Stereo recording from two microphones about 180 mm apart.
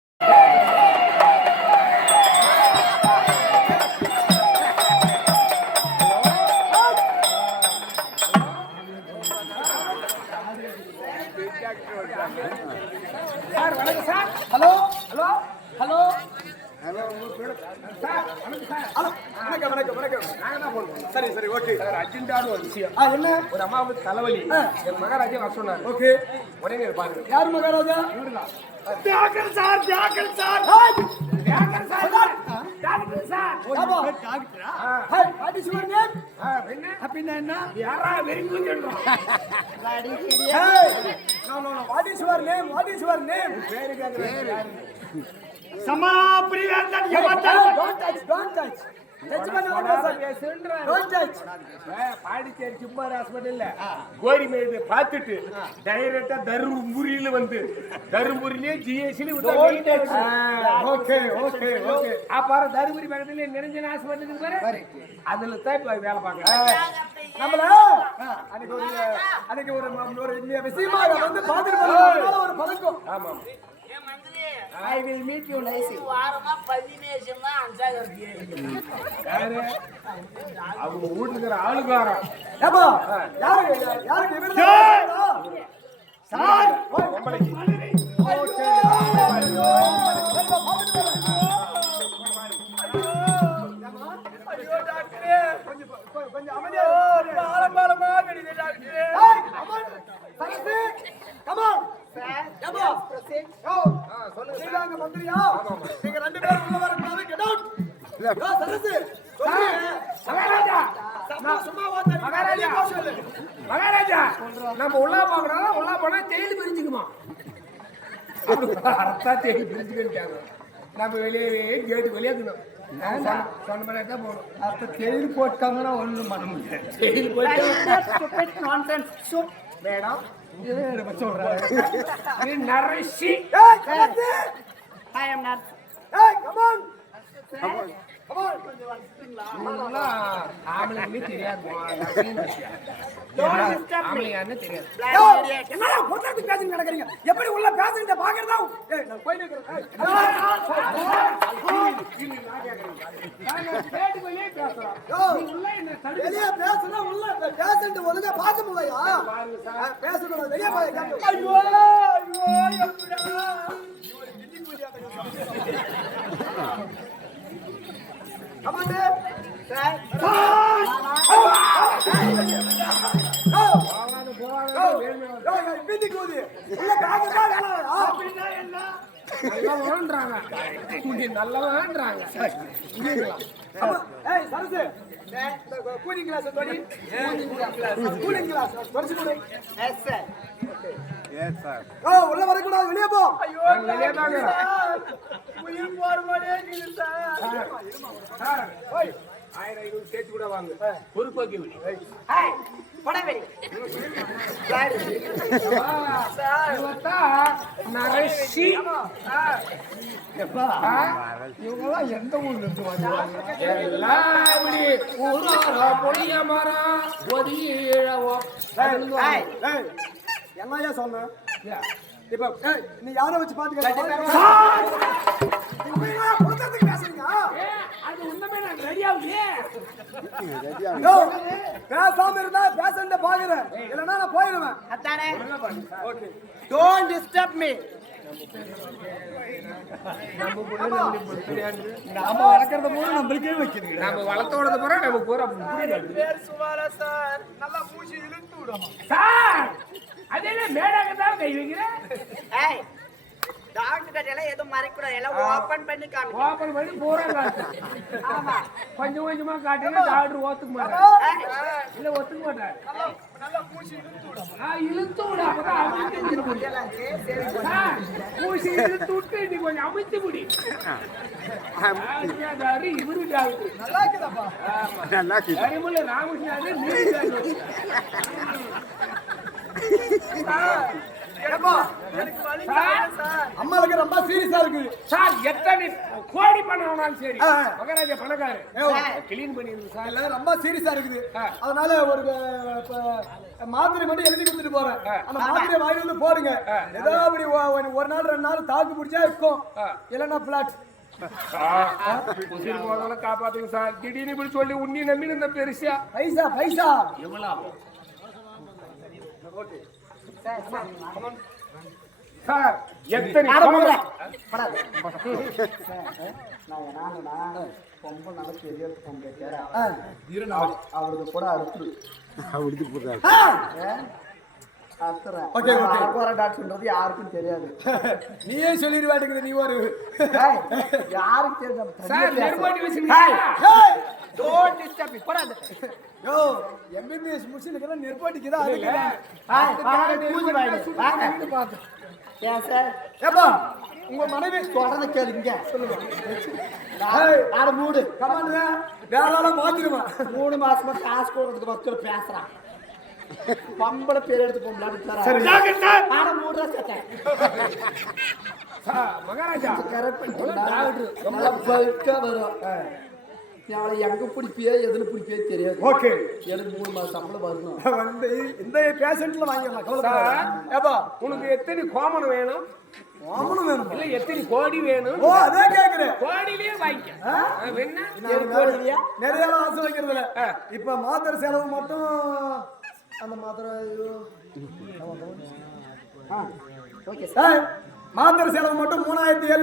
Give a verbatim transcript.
Sir வணக்கம் sir. Hello hello hello hello sir வணக்கம் sir. Hello வணக்கம் வணக்கம் வணக்கம். நாங்க தான் போன் பண்ணோம். சரி சரி ஓகே சார். அர்ஜென்ட்டான ஒரு விஷயம். ஆ என்ன? ஒரு அம்மாவுக்கு தலைவலி. என் மகாராஜா வர சொன்னார். ஓகே உடனே பாருங்க. யார் Maharaja? இவருதான். Doctor sir doctor sir. Doctor sir doctor sir. Baba டாக்டரா? High what is your name? ஆ என்ன? அப்படினா என்ன? யாரா வெரி குட் சொல்றோம். லாடி கிடியா. No no know what is your name? What is your name? பேரு கேக்குறேன். சமா Priyanthan யமதன். Don't touch don't touch. Touch பண்ணாத சார். பேசுறேன். Don't touch. பாடிச்சேரி சும்மார் ஹாஸ்பிடல்ல கோரிமேடு பார்த்துட்டு டைரக்டா தர்மபுரியில வந்து தர்மபுரியிலே ஜிஎஸ்டி விட்டு ஓகே ஓகே ஓகே. அப்புற தர்மபுரி பக்கத்துல நிரஞ்சன ஹாஸ்பிடலுக்கு பாரு. அதுல தான் வேலை பார்க்கறேன். நம்மள அன்னைக்கு ஒரு அன்னைக்கு ஒரு ஒரு விஷயமா வந்து பாத்துட்டு போறதுனால ஒரு பழக்கம். ஆமா I will meet you later. வாரமா பதினேழு மா அஞ்சாயிரத்தி யாரு அவங்க ஊட்டுக்குற ஆளுகாரா ஏப்பா யாரு யாருக்கு இவரு சார் பொம்பளைக்கு ஓகே ஐயோ டாக்டரே கொஞ்சம் கொஞ்சம் அமைதியா ஆளம்பாலமா கடிதே டாக்டரே. ஏய் அமன் சரசி கம் ஆன் சார். ஏப்பா ப்ரோசீட். ஓ சொல்லுங்க நீங்க மந்திரியா? நீங்க ரெண்டு பேரும் உள்ள வரக்கூடாது. Get out. யோ சரசி மகாராஜா சும்மா வாங்க. மகாராஜா மகாராஜா நம்ம உள்ள போறோம். உள்ள போனா தேடி பிரிஞ்சுக்குமா? அர்த்தா தேடி பிரிஞ்சுக்கிட்டாங்க. நம்ம வெளியே கேட் வெளியே இருக்கணும். சொன்ன மாதிரி தான் போகணும். அப்ப தேடி போட்டாங்கன்னா ஒன்றும் பண்ண முடியாது. தேடி போயிட்டு நான்சென்ஸ் சோ மேடம் நீ Narasi. I am not. Hey, come on. Come on. Come on. கொஞ்சம் வந்துட்டீங்களா? ஆம்பளைங்க தெரியாது. ஆம்பளைங்க தெரியாது. என்னடா பொட்டாட்டி பேசிட்டு நடக்கறீங்க? எப்படி உள்ள பேசிட்டு பாக்குறதா? ஏய் நான் போய் நிக்கிறேன். நான் கேட்டு வெளியே பேசுறேன். நீ உள்ள என்ன தடுக்க? வெளியே பேசுறா உள்ள பேசிட்டு ஒழுங்கா பாக்க முடியலையா? பேசணும் வெளியே போய் கேட்டு. ஐயோ ஐயோ எப்படா? கமாண்டே சார் சார் ஓ ஆவாது போவாங்க வேணுமே ஓ பிடி கோதி உள்ள காகதா வேணா அப்படினா என்ன நல்லா வாங்குறாங்க நீ நல்லா வாங்குறாங்க புரியுங்களா? ஏய் Sarasu sir cooling glass தொடி cooling glass cooling glass தொடிச்சு கொடு. Yes sir yes sir. ஓ உள்ள வர கூடாது வெளிய போ. ஐயோ வெளிய வாங்க உயிர் போற மாதிரியே இருக்கு சார். சார் ஓய் ஆயிரம் ஐநூறு சேர்த்து கூட வாங்க. பொறுப்பாக்கி விடு. ஏய் படவேரி சார் சார் இவத்தா நரசி. இவங்கெல்லாம் எந்த ஊர்ல இருந்து வருவாங்க? எல்லாபடி ஊரோ பொழிய மரம் ஒதியோ என்னையா சொன்ன? இப்ப நீ யாரை வச்சு பாத்துக்க? அது உண்மை. நான் ரெடியாவுது பேசாம இருந்தா பேசண்ட பாக்குறேன், இல்லன்னா நான் போயிடுவேன். அதானே. Okay, don't disturb me. நாம வளர்க்கறத போல நம்மளுக்கே வைக்கிறீங்க. நாம வளர்த்தோடத போற நம்ம போற பேர் சுமாரா சார். நல்லா மூச்சு இழுத்து விடுமா சார்? அதேல மேடாக தான் கை வைக்கிறேன். ஏய் டாக்டர் கிட்ட எதுவும் மறைக்க கூடாது, எல்லாம் ஓபன் பண்ணி காட்டு. ஓபன் பண்ணி போறா காட்டு. ஆமா, கொஞ்சம் கொஞ்சமா காட்டுங்க. டாக்டர் ஒத்துக்க மாட்டார். இல்ல ஒத்துக்க மாட்டார். நல்லா மூச்சு இழுத்து விடுமா? நான் இழுத்து விட அப்பதான் அமித்தி விடுறேன். சரி மூச்சு இழுத்து விட்டு நீ கொஞ்சம் அமித்தி விடு. டாக்டர் இவரு டாக்டர் நல்லா இருக்குதாப்பா? ஆமா நல்லா இருக்கு. அரிமுல்ல ராமகிருஷ்ணாவே நீ டாக்டர். அம்மாவுக்கு ரொம்ப சீரியஸா இருக்கு சார். எத்தனை கோடி பண்ணாலும் சரி, மகாராஜா பணக்காரு கிளீன் பண்ணிருக்கு சார். எல்லாம் ரொம்ப சீரியஸா இருக்குது. அதனால ஒரு மாத்திரை மட்டும் எழுதி கொடுத்துட்டு போறேன். அந்த மாத்திரை வாங்கி வந்து போடுங்க. ஏதோ அப்படி ஒரு நாள் ரெண்டு நாள் தாக்கு பிடிச்சா இருக்கும், இல்லைன்னா பிளாட் காப்பாத்துங்க சார். திடீர்னு இப்படி சொல்லி உன்னி நம்பி இந்த பெருசா பைசா பைசா எவ்வளவு சார்? எத்தனை பொம்பை நல்லா பெரிய பொம்பை அவருக்கு கூட அறுத்து அவருக்கு போடுறாரு. டாக்டர்ன்றது யாருக்கும் தெரியாது. நீயே சொல்லிடுவாட்டுக்குது. நீ ஒரு யாருக்கு எம்பிபிஎஸ் முடிச்சுக்கலாம் நெருப்பாட்டிக்குதான். உங்க மனைவி தொடர்ந்து கேளுங்க. சொல்லுங்க மூடு கமாண்டுங்க. வேளாள மாத்திருமா? மூணு மாசமா காசு கொடுறதுக்கு மக்கள் பேசுறான். பம்பளை பேர் எடுத்து போகலாம். மூடுறா சேர்த்தேன் மகாராஜா. எங்க பிடிப்பியே எதுல பிடிப்பியே தெரியாது. ஓகே, எனக்கு மூணு மாசம் சம்பளம் வரணும். வந்து இந்த பேஷண்ட்ல வாங்கிடலாம். உனக்கு எத்தனை கோமனம் வேணும்? கோமனம் வேணும் இல்ல எத்தனை கோடி வேணும்? ஓ அதே கேக்குறேன். கோடியிலேயே வாங்கிக்க. நிறைய ஆசை வைக்கிறது இல்ல. இப்ப மாத்திரை செலவு மட்டும் அந்த மாத்திரை ஓகே சார். மாத்திரை செலவு மட்டும் மூணாயிரத்தி ஏழு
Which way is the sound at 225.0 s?
10° right (ahead or behind).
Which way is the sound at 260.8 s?
5° left (ahead or behind).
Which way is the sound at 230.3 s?
15° left (ahead or behind).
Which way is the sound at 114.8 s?
20° left (ahead or behind).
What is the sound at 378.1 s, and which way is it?
A man's voice, 25° left (ahead or behind).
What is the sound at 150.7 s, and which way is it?
Speech, 15° left (ahead or behind).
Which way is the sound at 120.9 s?
15° left (ahead or behind).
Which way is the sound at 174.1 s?
25° right (ahead or behind).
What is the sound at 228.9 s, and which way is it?
A woman's voice, 20° left (ahead or behind).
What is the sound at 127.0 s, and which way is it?
A woman's voice, 20° left (ahead or behind).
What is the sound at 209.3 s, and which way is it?
A man's voice, centre (ahead or behind).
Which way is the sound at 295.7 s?
15° left (ahead or behind).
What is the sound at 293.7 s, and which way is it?
A man's voice, 25° left (ahead or behind).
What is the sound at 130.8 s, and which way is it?
Speech, 10° right (ahead or behind).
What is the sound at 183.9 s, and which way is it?
Chatter, 15° left (ahead or behind).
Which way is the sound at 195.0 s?
65° left (ahead or behind).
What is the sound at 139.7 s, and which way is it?
Gargling, 5° left (ahead or behind).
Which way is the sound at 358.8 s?
25° right (ahead or behind).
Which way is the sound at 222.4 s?
15° left (ahead or behind).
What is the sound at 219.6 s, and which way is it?
A man's voice, 15° left (ahead or behind).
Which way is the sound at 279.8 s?
20° left (ahead or behind).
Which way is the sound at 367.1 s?
25° left (ahead or behind).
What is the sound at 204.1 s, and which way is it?
Speech, 45° right (ahead or behind).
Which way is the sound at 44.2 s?
30° left (ahead or behind).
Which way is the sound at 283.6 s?
20° left (ahead or behind).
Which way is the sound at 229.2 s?
15° left (ahead or behind).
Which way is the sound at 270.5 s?
20° left (ahead or behind).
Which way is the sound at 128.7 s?
10° left (ahead or behind).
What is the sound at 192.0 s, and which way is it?
A man's voice, 15° left (ahead or behind).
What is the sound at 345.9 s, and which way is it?
Speech, 35° right (ahead or behind).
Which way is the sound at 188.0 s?
15° left (ahead or behind).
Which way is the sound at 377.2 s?
15° left (ahead or behind).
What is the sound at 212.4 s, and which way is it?
A man's voice, 15° left (ahead or behind).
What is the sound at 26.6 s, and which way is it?
A man's voice, centre (ahead or behind).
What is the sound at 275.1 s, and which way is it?
A man's voice, 20° left (ahead or behind).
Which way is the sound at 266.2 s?
20° right (ahead or behind).